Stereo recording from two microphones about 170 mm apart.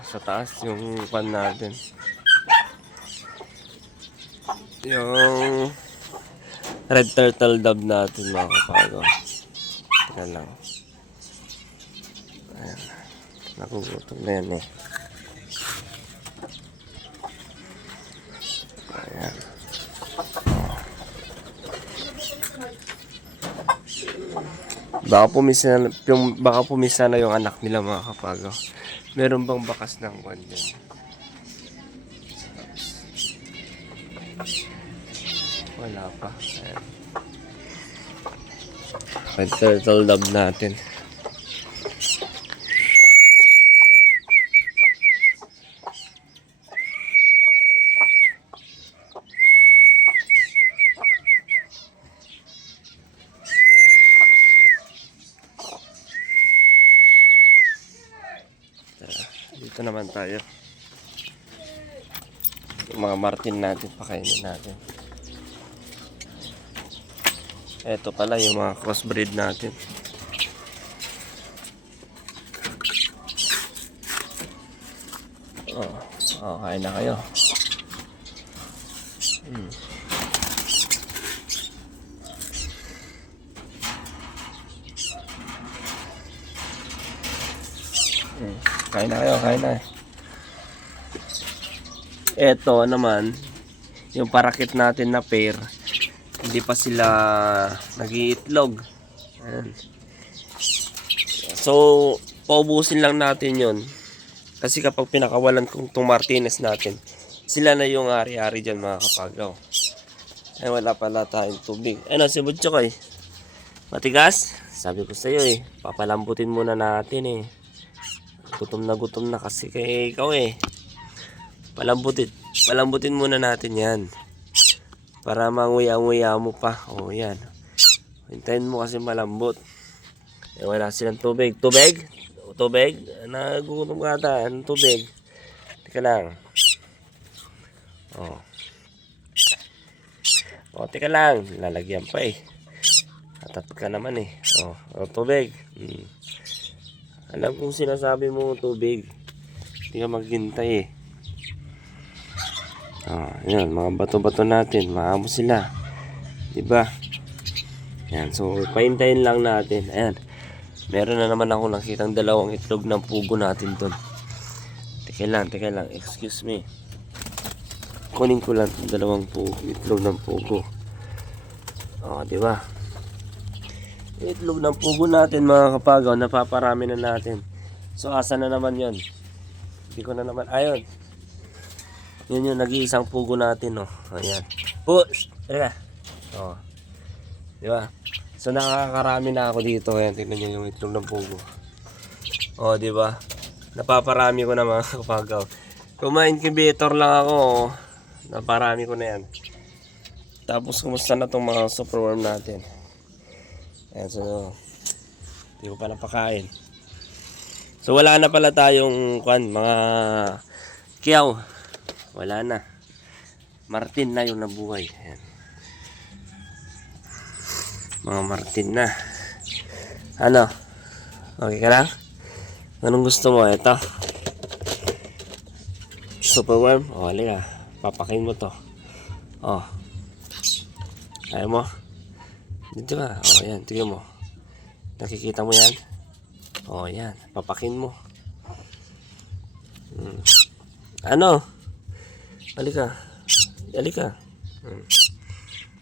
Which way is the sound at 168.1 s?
5° right (ahead or behind).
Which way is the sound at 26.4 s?
5° right (ahead or behind).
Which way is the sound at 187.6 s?
20° right (ahead or behind).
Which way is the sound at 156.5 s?
5° right (ahead or behind).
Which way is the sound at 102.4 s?
10° left (ahead or behind).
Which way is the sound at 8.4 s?
45° left (ahead or behind).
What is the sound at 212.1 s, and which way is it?
Speech, 5° right (ahead or behind).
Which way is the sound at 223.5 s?
35° left (ahead or behind).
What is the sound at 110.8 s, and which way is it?
Speech, 25° left (ahead or behind).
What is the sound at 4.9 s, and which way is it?
Speech, 10° left (ahead or behind).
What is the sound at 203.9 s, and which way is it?
A man's voice, 25° left (ahead or behind).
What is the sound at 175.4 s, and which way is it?
Speech, 20° right (ahead or behind).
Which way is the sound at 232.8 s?
30° left (ahead or behind).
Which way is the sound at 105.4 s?
15° left (ahead or behind).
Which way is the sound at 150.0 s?
5° right (ahead or behind).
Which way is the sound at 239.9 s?
30° left (ahead or behind).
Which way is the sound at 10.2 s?
35° left (ahead or behind).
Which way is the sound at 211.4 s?
15° right (ahead or behind).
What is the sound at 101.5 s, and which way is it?
Speech, 10° left (ahead or behind).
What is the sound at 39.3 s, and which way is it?
Speech, 60° left (ahead or behind).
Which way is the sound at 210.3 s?
25° left (ahead or behind).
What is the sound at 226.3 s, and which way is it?
Speech, 40° left (ahead or behind).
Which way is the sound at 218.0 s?
5° left (ahead or behind).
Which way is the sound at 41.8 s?
40° right (ahead or behind).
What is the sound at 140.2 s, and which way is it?
Speech, centre (ahead or behind).